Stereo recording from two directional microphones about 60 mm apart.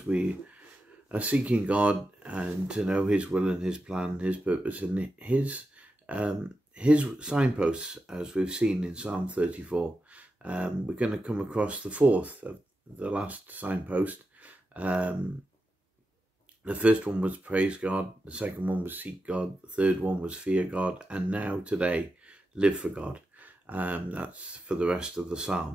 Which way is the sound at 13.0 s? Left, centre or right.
Right.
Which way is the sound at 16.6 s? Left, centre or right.
Right.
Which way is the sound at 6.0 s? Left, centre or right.
Right.